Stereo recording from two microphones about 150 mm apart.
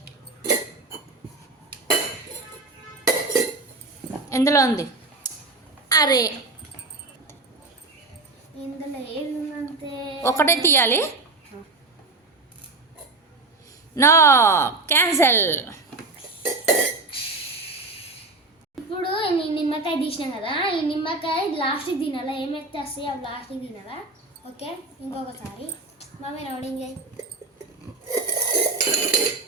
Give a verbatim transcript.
ఎందులో ఉంది? అరే ఒకటే తీయాలి. No, cancel. ఇప్పుడు ఈ నిమ్మకాయ తీసినా కదా, ఈ నిమ్మకాయ లాస్ట్కి తినాలా? ఏమైతే వస్తాయి అవి లాస్ట్కి తినాలా? ఓకే, ఇంకొకసారి మమ్మీ రౌండింగ్ చేయి.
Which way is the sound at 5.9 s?
25° left (ahead or behind).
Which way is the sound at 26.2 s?
45° left (ahead or behind).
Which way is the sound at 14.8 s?
15° left (ahead or behind).